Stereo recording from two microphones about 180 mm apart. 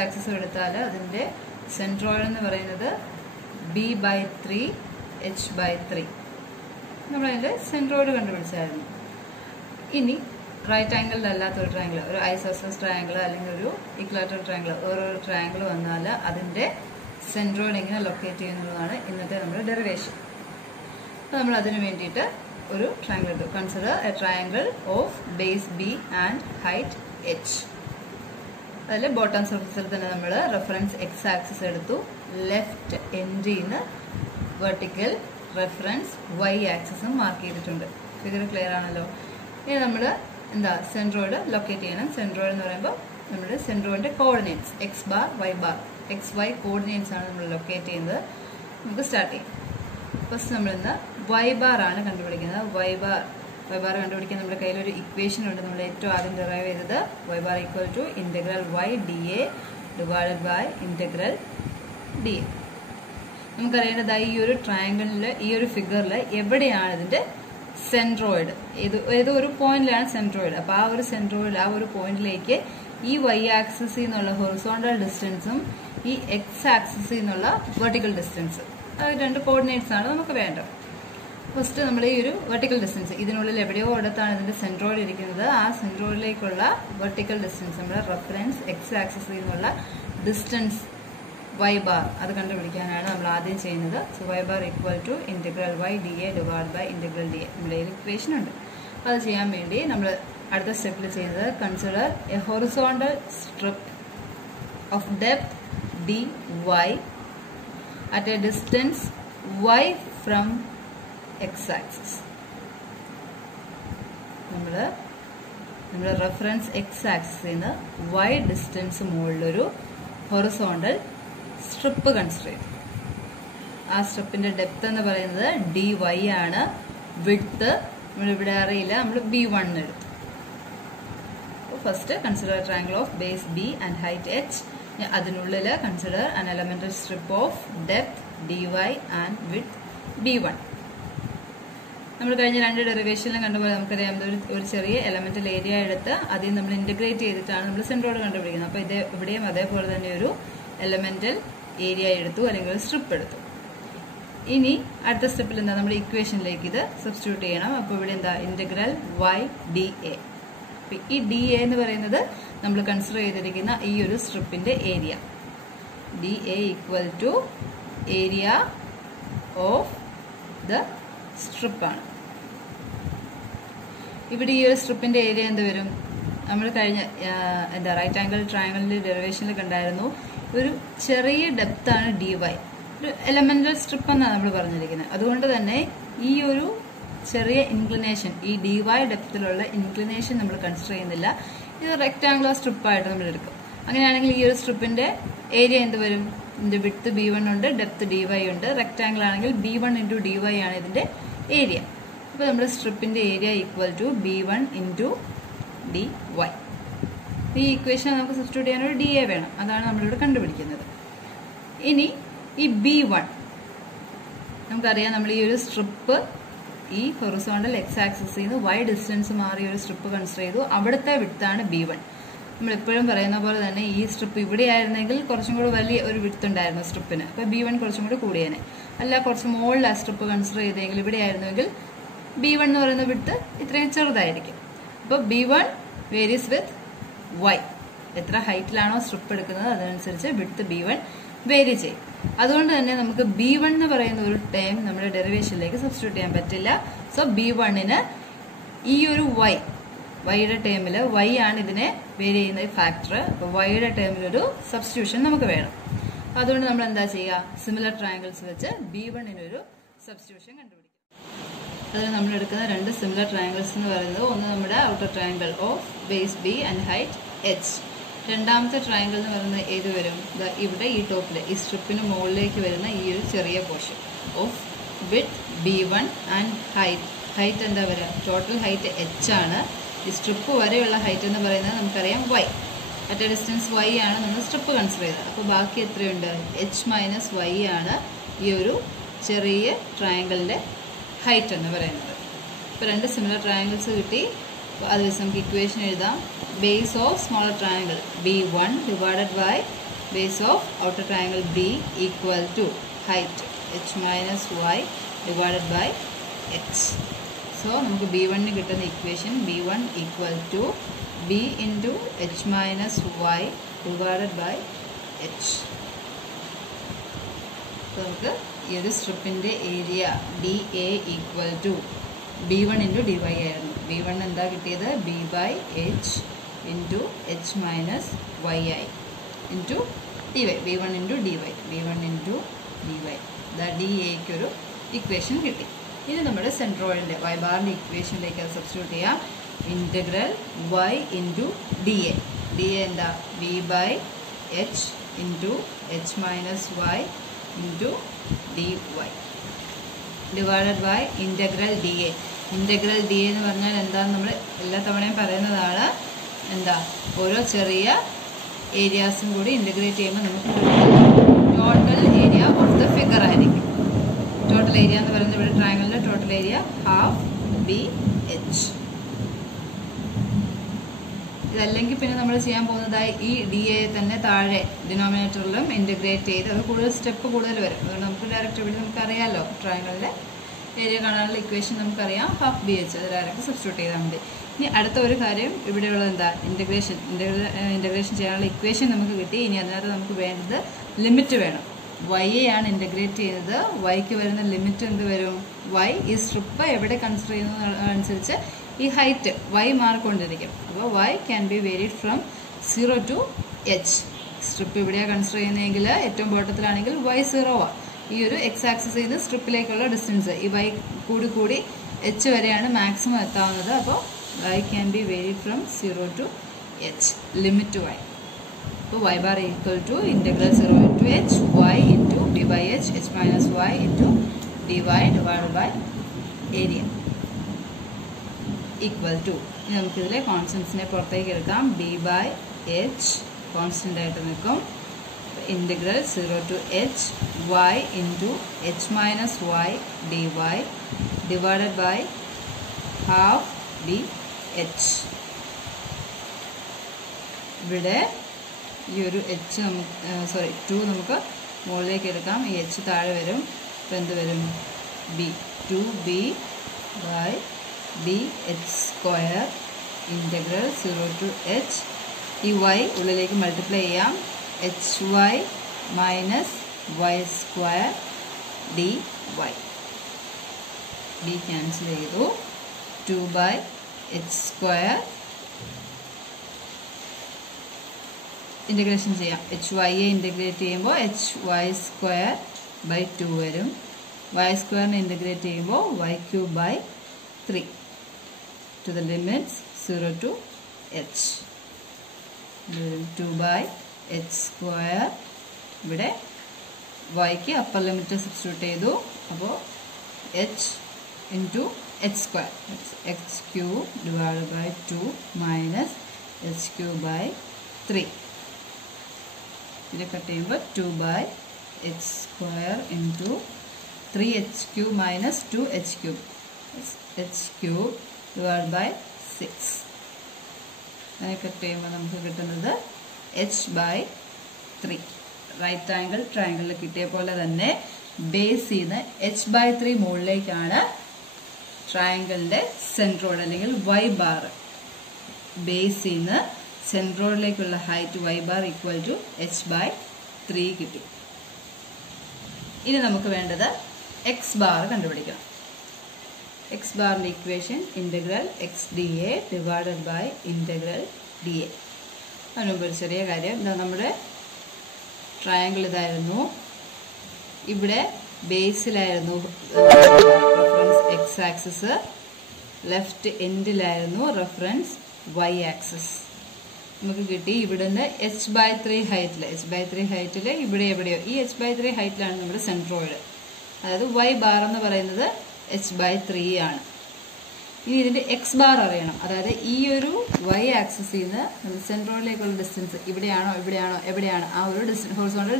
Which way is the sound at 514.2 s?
70° left (ahead or behind).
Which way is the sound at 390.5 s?
75° left (ahead or behind).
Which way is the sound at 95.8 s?
65° left (ahead or behind).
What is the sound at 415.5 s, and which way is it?
A woman's voice, 70° left (ahead or behind).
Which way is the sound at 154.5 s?
75° left (ahead or behind).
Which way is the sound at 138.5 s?
80° left.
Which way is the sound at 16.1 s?
75° left (ahead or behind).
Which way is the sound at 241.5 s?
70° left (ahead or behind).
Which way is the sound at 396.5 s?
75° left (ahead or behind).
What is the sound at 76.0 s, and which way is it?
A woman's voice, 75° left (ahead or behind).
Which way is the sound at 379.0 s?
70° left (ahead or behind).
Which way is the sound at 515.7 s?
75° left (ahead or behind).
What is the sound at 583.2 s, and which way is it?
Speech, 65° left (ahead or behind).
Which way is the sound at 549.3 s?
60° left (ahead or behind).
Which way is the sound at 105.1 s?
75° left (ahead or behind).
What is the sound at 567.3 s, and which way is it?
A woman's voice, 75° left (ahead or behind).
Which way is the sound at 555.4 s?
70° left (ahead or behind).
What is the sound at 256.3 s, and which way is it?
A woman's voice, 75° left (ahead or behind).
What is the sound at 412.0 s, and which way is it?
A woman's voice, 70° left (ahead or behind).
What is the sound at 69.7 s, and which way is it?
A woman's voice, 75° left (ahead or behind).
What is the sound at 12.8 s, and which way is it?
A woman's voice, 70° left (ahead or behind).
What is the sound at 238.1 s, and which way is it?
A woman's voice, 70° left (ahead or behind).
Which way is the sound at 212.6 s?
75° left (ahead or behind).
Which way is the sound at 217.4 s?
75° left (ahead or behind).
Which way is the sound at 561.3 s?
70° left (ahead or behind).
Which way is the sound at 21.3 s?
80° left.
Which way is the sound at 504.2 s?
55° left (ahead or behind).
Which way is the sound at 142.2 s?
75° left (ahead or behind).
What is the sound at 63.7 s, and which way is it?
A woman's voice, 75° left (ahead or behind).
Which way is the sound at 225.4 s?
70° left (ahead or behind).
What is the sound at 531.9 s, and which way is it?
A woman's voice, 70° left (ahead or behind).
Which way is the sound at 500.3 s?
65° left (ahead or behind).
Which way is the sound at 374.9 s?
75° left (ahead or behind).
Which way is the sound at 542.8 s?
70° left (ahead or behind).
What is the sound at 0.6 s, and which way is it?
A woman's voice, 85° left.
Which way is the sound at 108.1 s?
75° left (ahead or behind).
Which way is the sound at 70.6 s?
70° left (ahead or behind).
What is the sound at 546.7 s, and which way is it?
Speech, 75° left (ahead or behind).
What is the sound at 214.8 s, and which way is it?
A woman's voice, 70° left (ahead or behind).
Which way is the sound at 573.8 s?
70° left (ahead or behind).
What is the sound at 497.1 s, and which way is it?
Speech, 65° left (ahead or behind).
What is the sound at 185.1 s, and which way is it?
Speech, 80° left.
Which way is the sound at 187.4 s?
80° left.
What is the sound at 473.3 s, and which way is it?
Speech, 65° left (ahead or behind).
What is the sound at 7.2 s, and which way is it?
A woman's voice, 75° left (ahead or behind).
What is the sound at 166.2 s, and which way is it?
Speech, 75° left (ahead or behind).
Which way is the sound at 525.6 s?
75° left (ahead or behind).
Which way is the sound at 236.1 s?
75° left (ahead or behind).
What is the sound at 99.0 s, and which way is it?
A woman's voice, 80° left.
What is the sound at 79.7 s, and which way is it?
A woman's voice, 75° left (ahead or behind).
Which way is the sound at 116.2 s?
75° left (ahead or behind).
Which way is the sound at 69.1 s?
35° left (ahead or behind).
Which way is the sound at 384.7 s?
65° left (ahead or behind).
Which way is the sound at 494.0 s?
70° left (ahead or behind).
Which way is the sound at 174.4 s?
75° left (ahead or behind).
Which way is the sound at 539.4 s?
75° left (ahead or behind).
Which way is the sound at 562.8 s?
75° left (ahead or behind).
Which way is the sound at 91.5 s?
70° left (ahead or behind).